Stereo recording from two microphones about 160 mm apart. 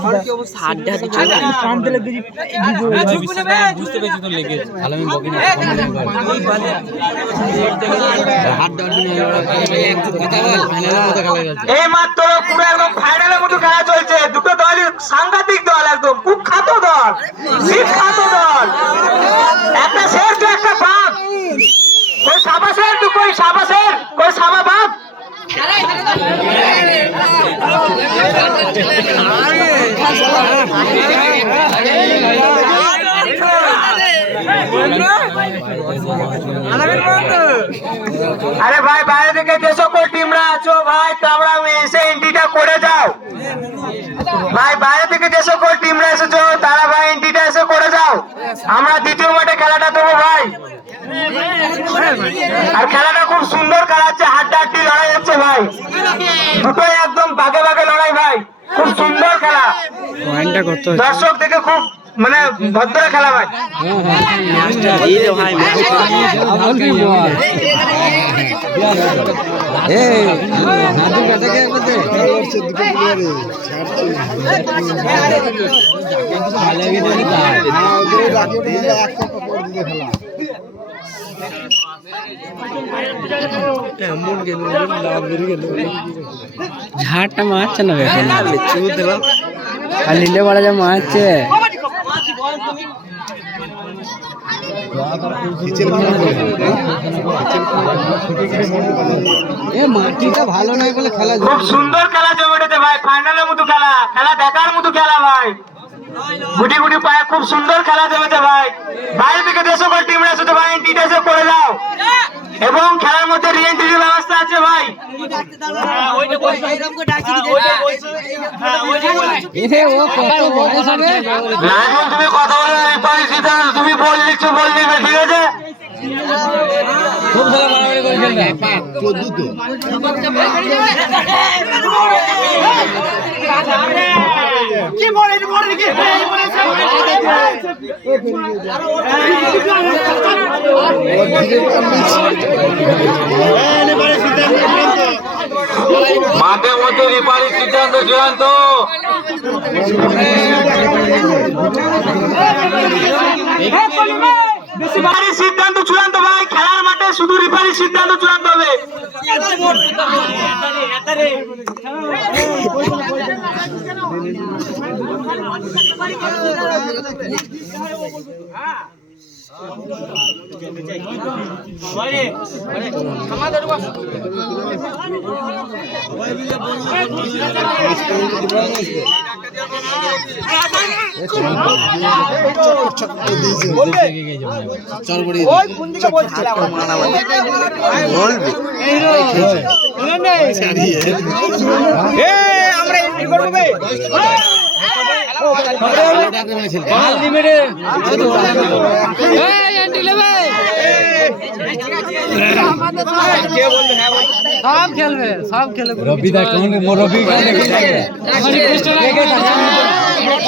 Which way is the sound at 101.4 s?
Centre (ahead or behind).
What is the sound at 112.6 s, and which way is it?
A man's voice, 5° left (ahead or behind).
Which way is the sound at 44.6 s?
5° left (ahead or behind).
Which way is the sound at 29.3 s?
20° right (ahead or behind).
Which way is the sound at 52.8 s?
10° left (ahead or behind).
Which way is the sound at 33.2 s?
25° right (ahead or behind).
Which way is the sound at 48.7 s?
5° left (ahead or behind).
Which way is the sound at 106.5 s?
5° right (ahead or behind).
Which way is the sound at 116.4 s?
Centre (ahead or behind).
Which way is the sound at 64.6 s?
35° left (ahead or behind).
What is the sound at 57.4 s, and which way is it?
A man's voice, 10° left (ahead or behind).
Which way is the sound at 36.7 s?
15° right (ahead or behind).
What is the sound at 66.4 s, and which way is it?
Speech, 35° right (ahead or behind).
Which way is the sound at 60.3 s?
Centre (ahead or behind).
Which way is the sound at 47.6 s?
5° left (ahead or behind).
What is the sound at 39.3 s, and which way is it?
Music, 5° left (ahead or behind).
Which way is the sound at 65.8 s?
Centre (ahead or behind).